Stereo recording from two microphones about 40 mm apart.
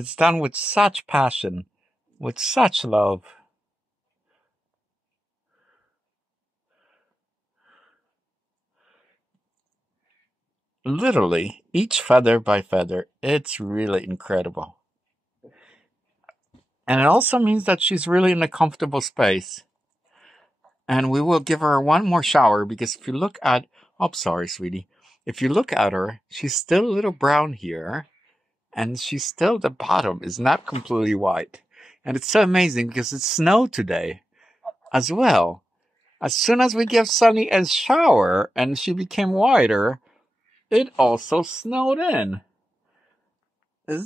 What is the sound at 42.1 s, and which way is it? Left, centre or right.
Speech, right.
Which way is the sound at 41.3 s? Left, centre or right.
Centre.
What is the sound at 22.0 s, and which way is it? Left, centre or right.
Speech, centre.